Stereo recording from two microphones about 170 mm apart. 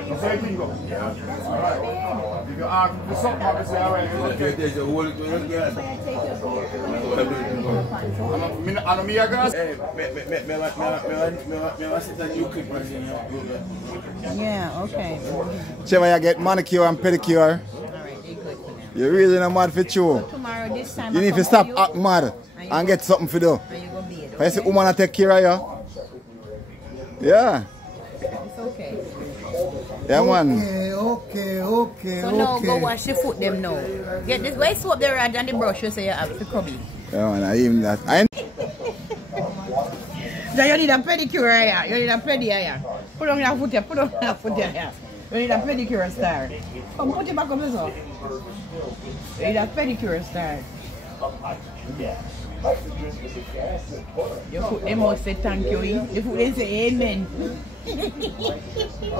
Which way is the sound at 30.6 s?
20° right (ahead or behind).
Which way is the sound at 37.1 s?
5° right (ahead or behind).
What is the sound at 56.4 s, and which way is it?
Speech, 25° right (ahead or behind).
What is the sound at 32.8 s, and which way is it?
A woman's voice, 15° left (ahead or behind).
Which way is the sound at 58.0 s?
15° right (ahead or behind).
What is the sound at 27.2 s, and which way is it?
A woman's voice, 5° right (ahead or behind).